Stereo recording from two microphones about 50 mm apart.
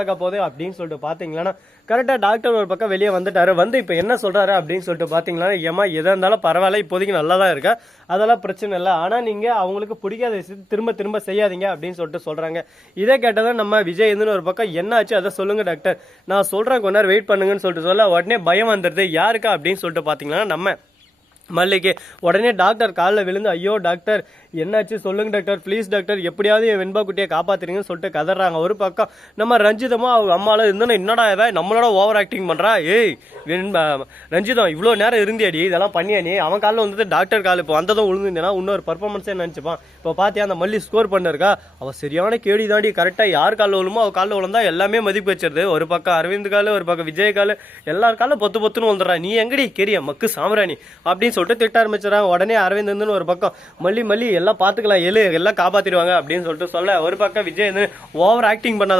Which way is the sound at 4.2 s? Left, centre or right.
Right.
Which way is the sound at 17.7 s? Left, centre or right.
Right.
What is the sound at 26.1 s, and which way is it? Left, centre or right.
Speech, right.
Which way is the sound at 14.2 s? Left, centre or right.
Centre.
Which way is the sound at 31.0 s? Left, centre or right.
Right.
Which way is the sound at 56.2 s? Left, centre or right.
Right.